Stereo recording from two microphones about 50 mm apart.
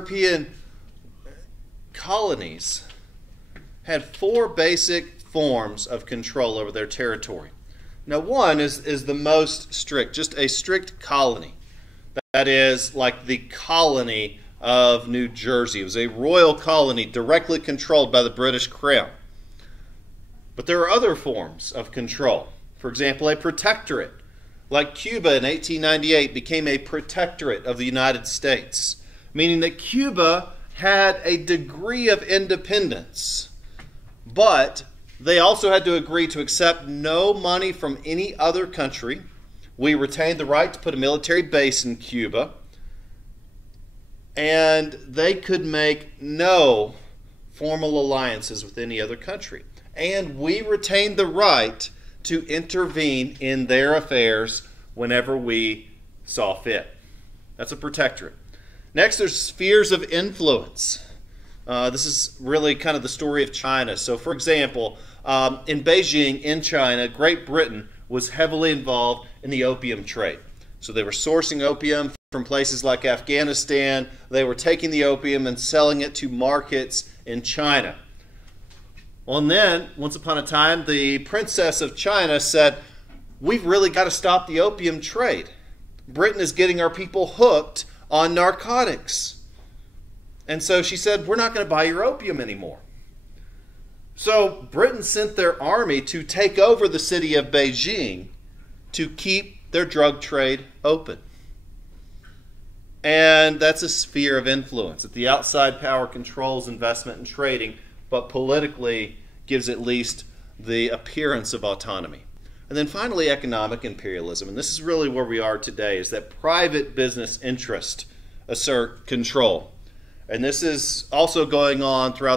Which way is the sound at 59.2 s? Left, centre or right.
Centre.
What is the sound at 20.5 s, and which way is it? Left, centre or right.
Speech, right.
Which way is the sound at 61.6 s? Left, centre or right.
Centre.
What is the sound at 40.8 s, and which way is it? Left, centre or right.
A man's voice, centre.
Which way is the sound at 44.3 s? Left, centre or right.
Centre.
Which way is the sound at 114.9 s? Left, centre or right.
Right.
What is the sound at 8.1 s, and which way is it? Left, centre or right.
Speech, centre.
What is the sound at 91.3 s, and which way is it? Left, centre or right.
Speech, right.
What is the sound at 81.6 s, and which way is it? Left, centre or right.
A man's voice, centre.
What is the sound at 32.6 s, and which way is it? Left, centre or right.
A man's voice, centre.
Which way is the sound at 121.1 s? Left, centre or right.
Centre.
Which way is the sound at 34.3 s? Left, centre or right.
Centre.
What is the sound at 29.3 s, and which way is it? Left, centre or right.
Speech, right.